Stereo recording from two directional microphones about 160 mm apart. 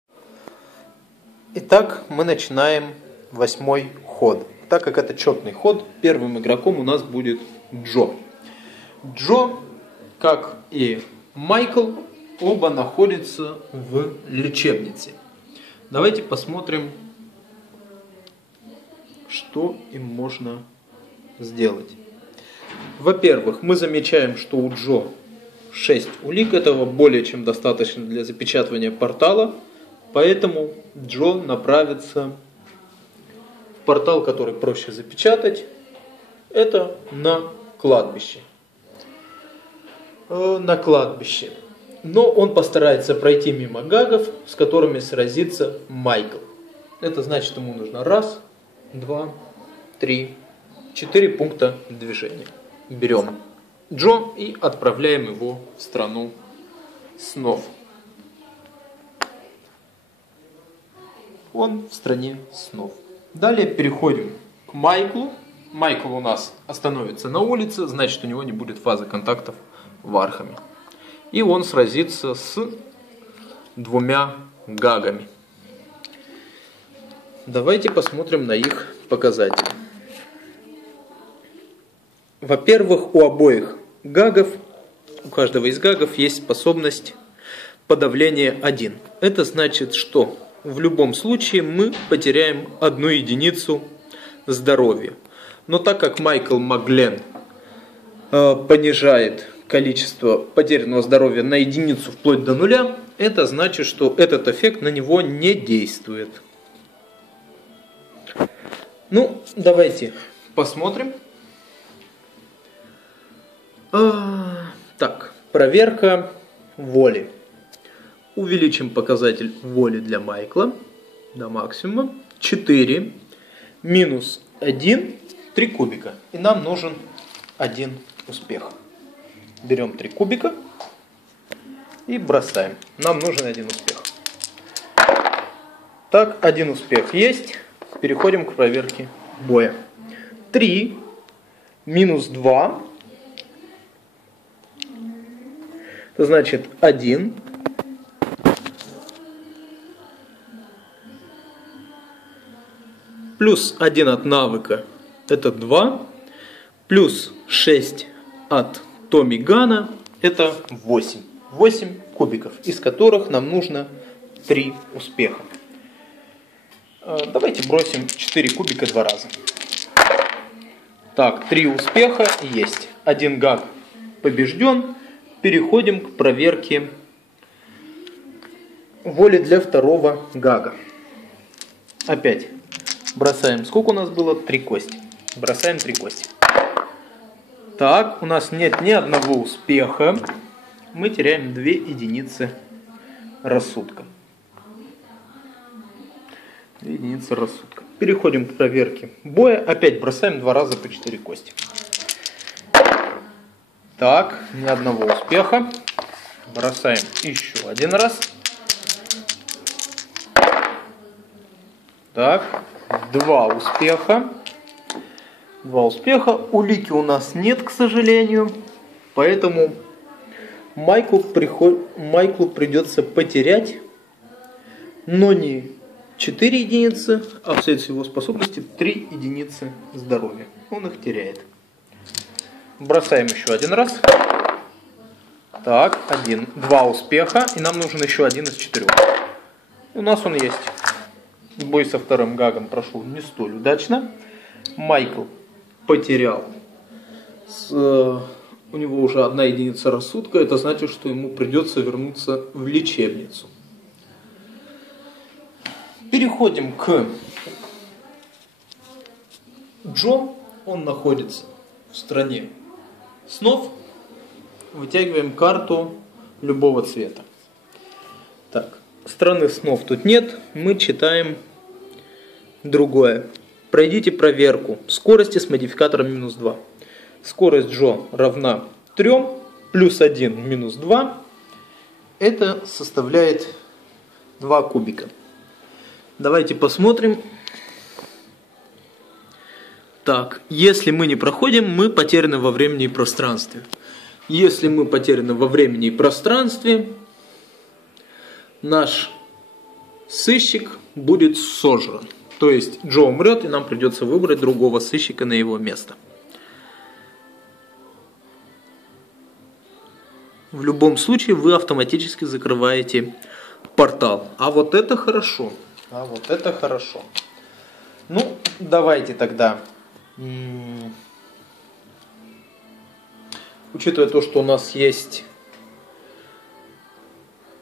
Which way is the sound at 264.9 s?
25° left (ahead or behind).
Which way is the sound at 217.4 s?
15° right (ahead or behind).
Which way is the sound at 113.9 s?
10° left (ahead or behind).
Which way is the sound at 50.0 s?
20° left (ahead or behind).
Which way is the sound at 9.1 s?
10° left (ahead or behind).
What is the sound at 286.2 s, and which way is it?
A man's voice, 15° left (ahead or behind).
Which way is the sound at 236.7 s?
10° right (ahead or behind).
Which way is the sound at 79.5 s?
40° left (ahead or behind).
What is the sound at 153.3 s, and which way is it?
A man's voice, 5° left (ahead or behind).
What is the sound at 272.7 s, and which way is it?
A man's voice, 5° left (ahead or behind).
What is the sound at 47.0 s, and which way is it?
Speech, 20° left (ahead or behind).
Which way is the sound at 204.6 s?
10° left (ahead or behind).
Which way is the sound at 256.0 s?
25° left (ahead or behind).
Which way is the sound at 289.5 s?
10° left (ahead or behind).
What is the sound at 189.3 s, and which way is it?
Speech, 20° right (ahead or behind).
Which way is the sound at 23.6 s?
15° left (ahead or behind).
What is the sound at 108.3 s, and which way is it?
Music, 10° left (ahead or behind).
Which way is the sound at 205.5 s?
5° right (ahead or behind).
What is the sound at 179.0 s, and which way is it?
A man's voice, 15° left (ahead or behind).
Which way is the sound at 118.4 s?
15° left (ahead or behind).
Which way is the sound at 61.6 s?
25° left (ahead or behind).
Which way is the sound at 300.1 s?
20° left (ahead or behind).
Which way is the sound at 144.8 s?
90° right.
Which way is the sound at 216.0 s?
15° right (ahead or behind).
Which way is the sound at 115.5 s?
20° left (ahead or behind).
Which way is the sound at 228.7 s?
5° right (ahead or behind).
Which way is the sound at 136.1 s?
15° right (ahead or behind).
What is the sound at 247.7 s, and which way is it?
Speech, 20° left (ahead or behind).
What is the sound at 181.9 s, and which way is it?
Speech, 10° right (ahead or behind).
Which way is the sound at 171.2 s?
5° right (ahead or behind).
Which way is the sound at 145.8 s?
5° right (ahead or behind).